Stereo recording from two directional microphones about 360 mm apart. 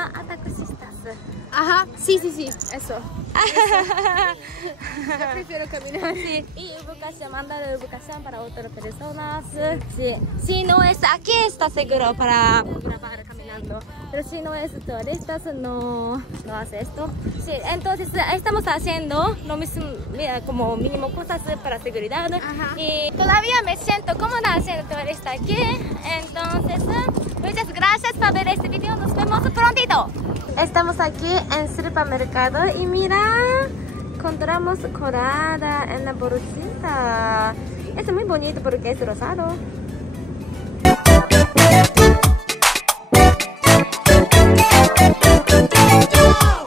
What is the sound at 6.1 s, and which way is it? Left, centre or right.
Speech, right.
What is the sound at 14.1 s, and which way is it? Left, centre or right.
A woman's voice, centre.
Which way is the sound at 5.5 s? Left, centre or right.
Centre.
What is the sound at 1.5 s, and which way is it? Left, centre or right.
A woman's voice, centre.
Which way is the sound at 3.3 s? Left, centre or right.
Right.